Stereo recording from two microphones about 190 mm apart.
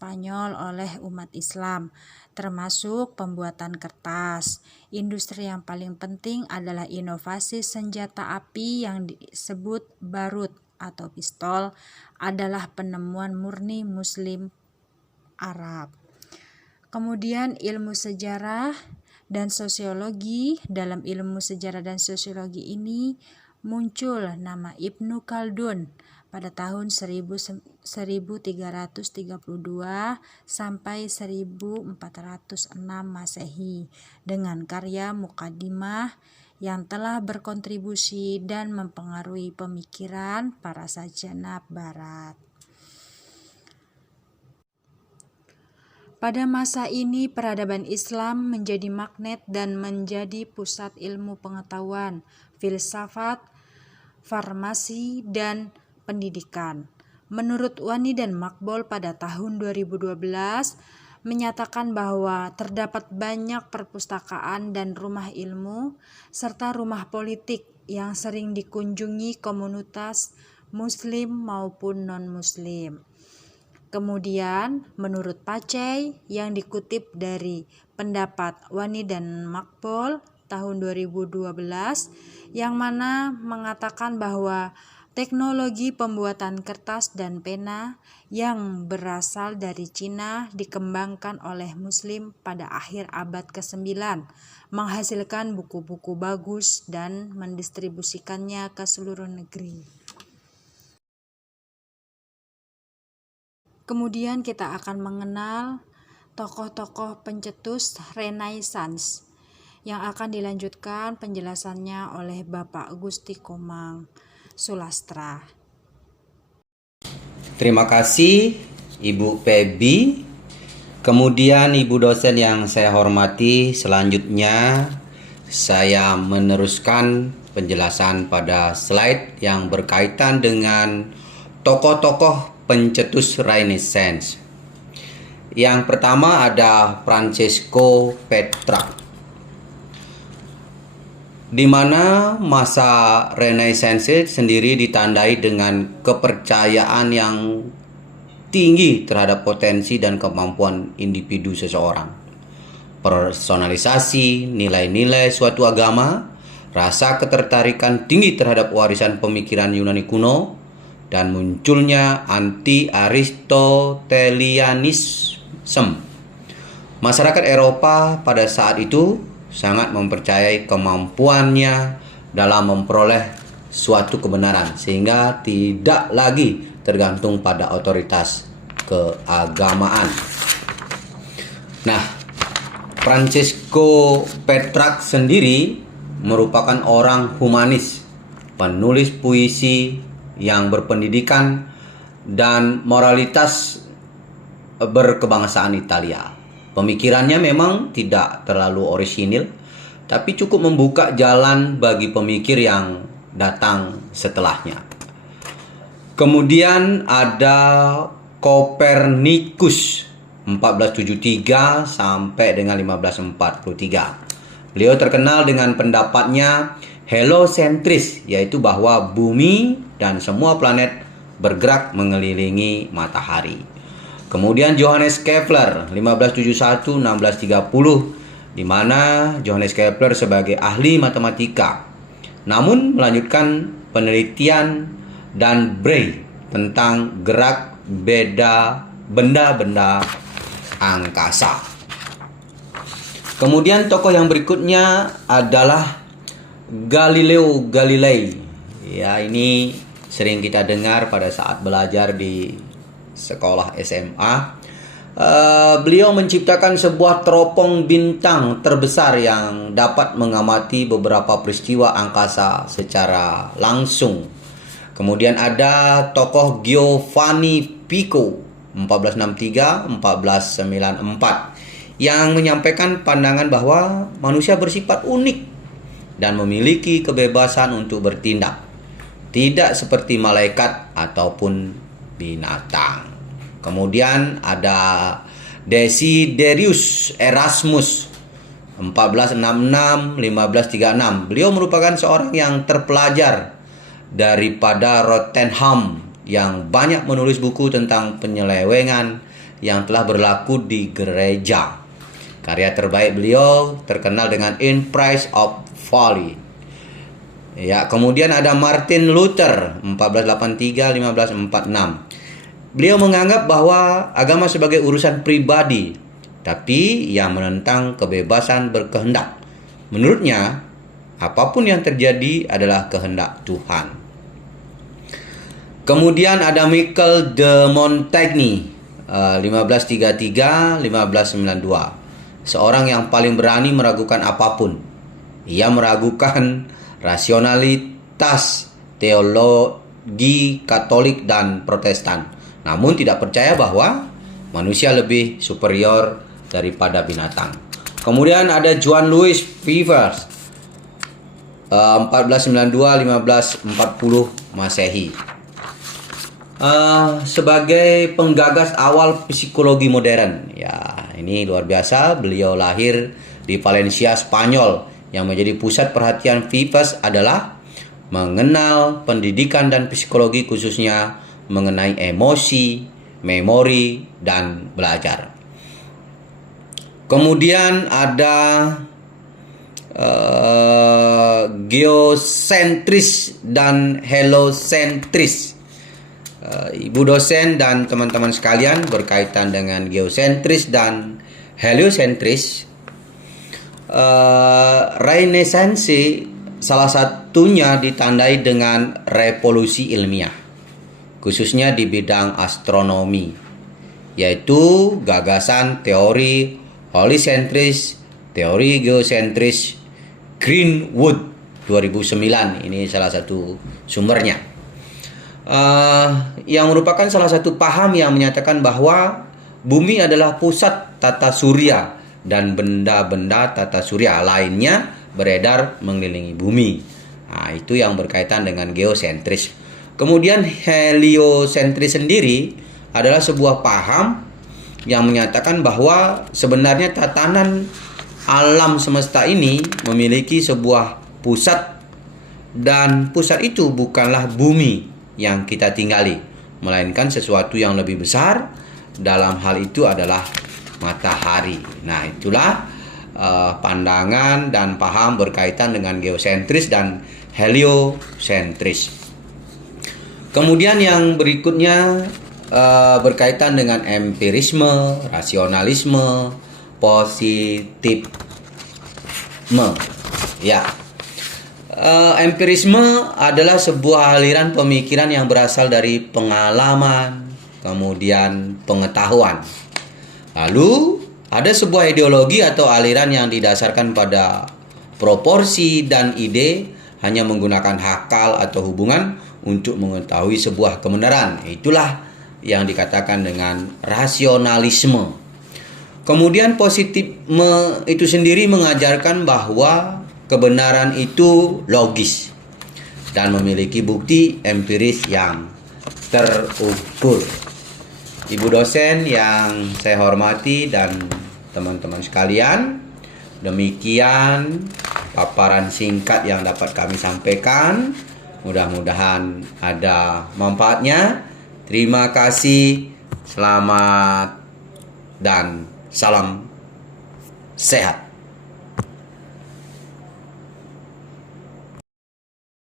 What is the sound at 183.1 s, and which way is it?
Speech, 45° left (ahead or behind).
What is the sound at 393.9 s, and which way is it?
Speech, 45° left (ahead or behind).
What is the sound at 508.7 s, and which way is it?
Speech, 40° left (ahead or behind).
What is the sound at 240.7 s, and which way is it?
Speech, 50° left (ahead or behind).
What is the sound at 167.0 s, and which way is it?
Speech, 40° left (ahead or behind).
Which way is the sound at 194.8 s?
30° left (ahead or behind).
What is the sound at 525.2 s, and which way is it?
Speech, 45° left (ahead or behind).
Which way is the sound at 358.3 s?
35° left (ahead or behind).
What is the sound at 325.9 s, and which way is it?
Speech, 40° left (ahead or behind).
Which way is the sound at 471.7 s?
45° left (ahead or behind).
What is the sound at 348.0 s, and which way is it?
Speech, 30° left (ahead or behind).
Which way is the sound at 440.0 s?
40° left (ahead or behind).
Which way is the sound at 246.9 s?
30° left (ahead or behind).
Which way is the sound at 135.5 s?
40° left (ahead or behind).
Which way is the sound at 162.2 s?
40° left (ahead or behind).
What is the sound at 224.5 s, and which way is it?
Speech, 30° left (ahead or behind).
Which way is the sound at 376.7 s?
40° left (ahead or behind).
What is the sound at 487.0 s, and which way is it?
Speech, 45° left (ahead or behind).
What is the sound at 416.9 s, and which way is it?
Speech, 45° left (ahead or behind).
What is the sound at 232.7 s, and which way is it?
Speech, 35° left (ahead or behind).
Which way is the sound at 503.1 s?
45° left (ahead or behind).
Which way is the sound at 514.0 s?
45° left (ahead or behind).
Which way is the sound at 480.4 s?
45° left (ahead or behind).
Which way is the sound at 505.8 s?
35° left (ahead or behind).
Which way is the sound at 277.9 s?
40° left (ahead or behind).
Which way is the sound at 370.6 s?
40° left (ahead or behind).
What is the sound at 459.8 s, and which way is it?
Speech, 45° left (ahead or behind).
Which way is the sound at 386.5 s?
50° left (ahead or behind).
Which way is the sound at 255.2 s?
35° left (ahead or behind).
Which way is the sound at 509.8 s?
35° left (ahead or behind).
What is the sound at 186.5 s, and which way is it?
Speech, 35° left (ahead or behind).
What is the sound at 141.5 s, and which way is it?
Speech, 35° left (ahead or behind).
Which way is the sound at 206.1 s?
30° left (ahead or behind).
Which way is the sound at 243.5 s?
40° left (ahead or behind).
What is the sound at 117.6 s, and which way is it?
Speech, 40° left (ahead or behind).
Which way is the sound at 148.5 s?
35° left (ahead or behind).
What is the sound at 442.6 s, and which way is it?
Speech, 45° left (ahead or behind).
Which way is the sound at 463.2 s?
45° left (ahead or behind).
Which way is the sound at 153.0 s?
40° left (ahead or behind).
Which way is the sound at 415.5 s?
50° left (ahead or behind).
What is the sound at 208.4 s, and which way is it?
Speech, 35° left (ahead or behind).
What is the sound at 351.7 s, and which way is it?
A man's voice, 45° left (ahead or behind).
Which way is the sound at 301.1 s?
40° left (ahead or behind).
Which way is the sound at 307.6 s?
40° left (ahead or behind).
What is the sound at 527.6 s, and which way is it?
Speech, 40° left (ahead or behind).